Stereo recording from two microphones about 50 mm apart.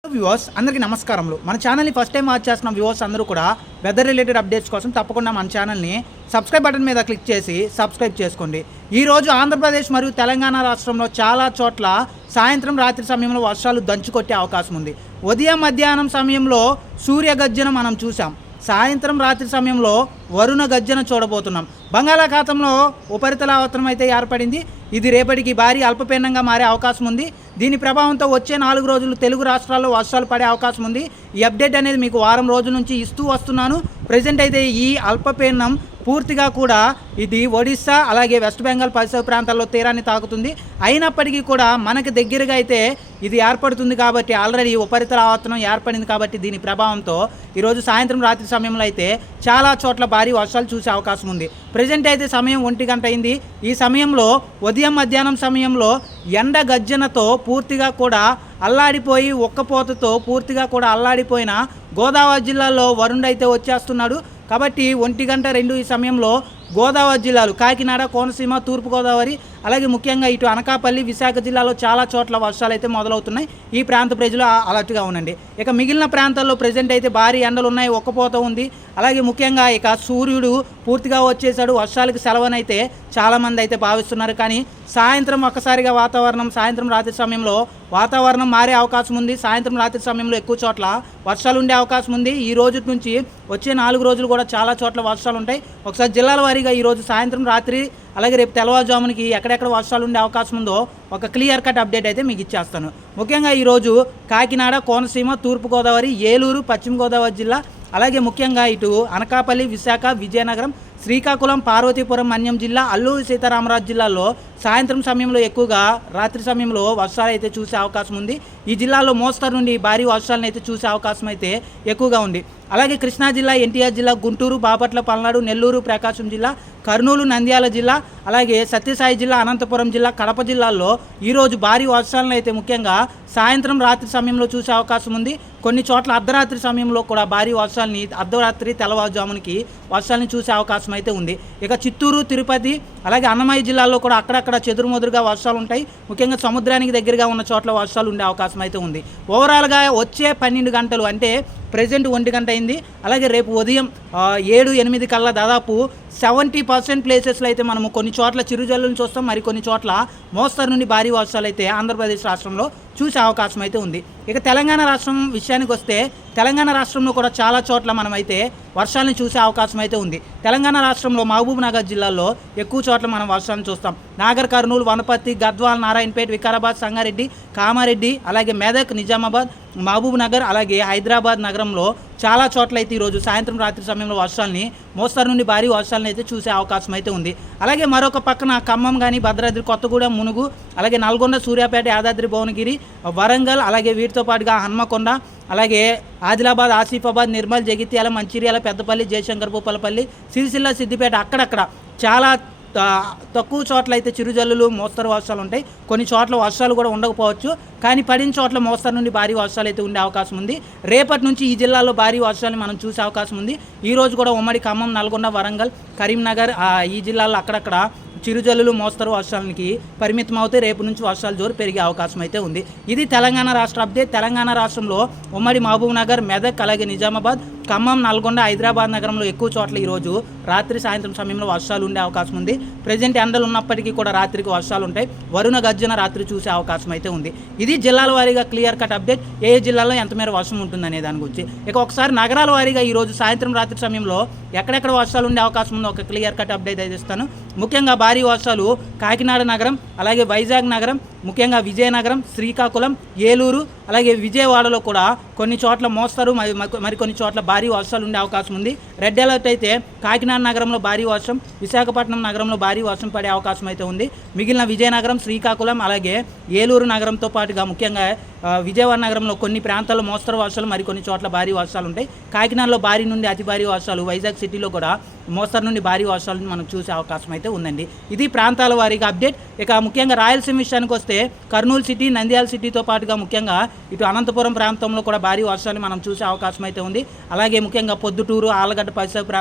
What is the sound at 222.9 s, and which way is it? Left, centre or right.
A man's voice, left.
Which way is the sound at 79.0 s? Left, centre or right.
Left.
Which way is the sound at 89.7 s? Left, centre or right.
Centre.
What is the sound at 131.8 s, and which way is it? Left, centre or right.
Speech, left.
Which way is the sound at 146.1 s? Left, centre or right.
Left.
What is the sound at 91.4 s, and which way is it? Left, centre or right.
A man's voice, left.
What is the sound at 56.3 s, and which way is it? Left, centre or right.
A man's voice, left.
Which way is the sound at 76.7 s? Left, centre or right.
Left.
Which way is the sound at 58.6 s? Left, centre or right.
Left.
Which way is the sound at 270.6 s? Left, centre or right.
Left.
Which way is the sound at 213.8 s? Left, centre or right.
Left.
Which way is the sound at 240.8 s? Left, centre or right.
Left.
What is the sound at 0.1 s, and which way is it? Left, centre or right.
Speech, left.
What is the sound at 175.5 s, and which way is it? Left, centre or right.
Speech, left.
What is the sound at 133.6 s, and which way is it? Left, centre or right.
A man's voice, left.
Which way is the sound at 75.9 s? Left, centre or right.
Centre.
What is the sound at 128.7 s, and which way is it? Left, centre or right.
Speech, left.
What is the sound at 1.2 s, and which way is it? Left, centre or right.
Speech, left.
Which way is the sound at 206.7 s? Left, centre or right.
Left.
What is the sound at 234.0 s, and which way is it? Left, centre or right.
A man's voice, left.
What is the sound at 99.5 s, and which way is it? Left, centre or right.
A man's voice, left.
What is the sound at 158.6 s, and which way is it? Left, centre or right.
A man's voice, left.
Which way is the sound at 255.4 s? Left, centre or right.
Left.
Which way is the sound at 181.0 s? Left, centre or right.
Left.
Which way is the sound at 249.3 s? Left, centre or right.
Centre.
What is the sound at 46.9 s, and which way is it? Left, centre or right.
A man's voice, left.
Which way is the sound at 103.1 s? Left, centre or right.
Left.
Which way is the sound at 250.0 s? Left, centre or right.
Left.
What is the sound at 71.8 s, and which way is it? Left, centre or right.
A man's voice, left.